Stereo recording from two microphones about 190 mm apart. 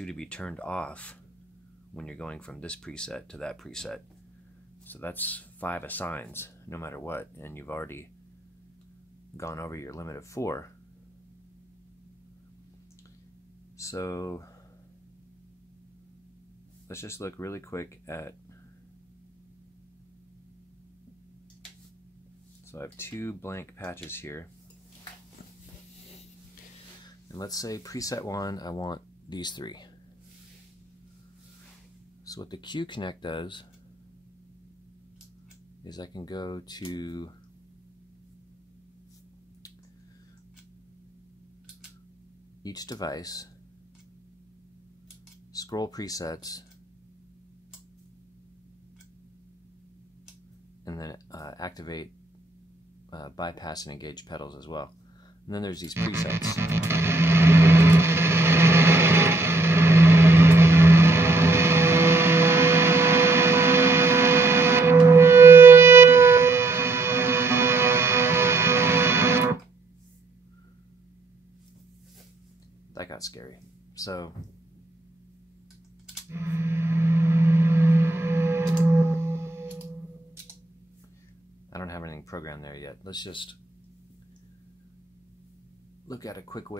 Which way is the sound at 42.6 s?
20° left (ahead or behind).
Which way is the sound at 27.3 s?
20° left (ahead or behind).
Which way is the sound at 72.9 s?
20° left (ahead or behind).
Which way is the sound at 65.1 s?
15° right (ahead or behind).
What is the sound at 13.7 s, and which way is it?
Speech, 15° left (ahead or behind).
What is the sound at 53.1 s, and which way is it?
Speech, 20° left (ahead or behind).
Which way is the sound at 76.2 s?
15° right (ahead or behind).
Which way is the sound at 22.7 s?
15° left (ahead or behind).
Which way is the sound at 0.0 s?
5° left (ahead or behind).